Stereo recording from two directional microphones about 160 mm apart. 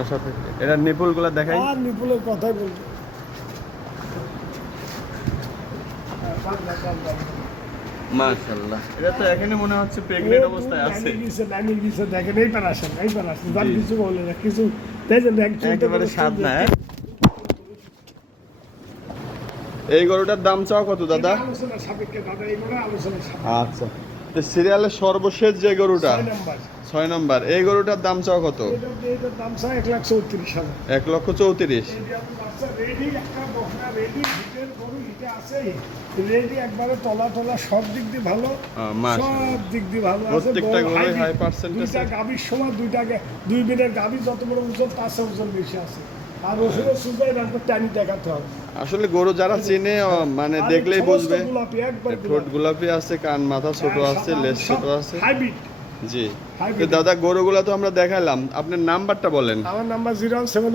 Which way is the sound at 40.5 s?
5° right (ahead or behind).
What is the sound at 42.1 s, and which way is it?
Speech, 85° right.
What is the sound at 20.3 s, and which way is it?
Speech, 10° right (ahead or behind).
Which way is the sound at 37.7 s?
75° right (ahead or behind).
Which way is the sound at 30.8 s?
5° right (ahead or behind).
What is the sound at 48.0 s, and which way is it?
A man's voice, 40° right (ahead or behind).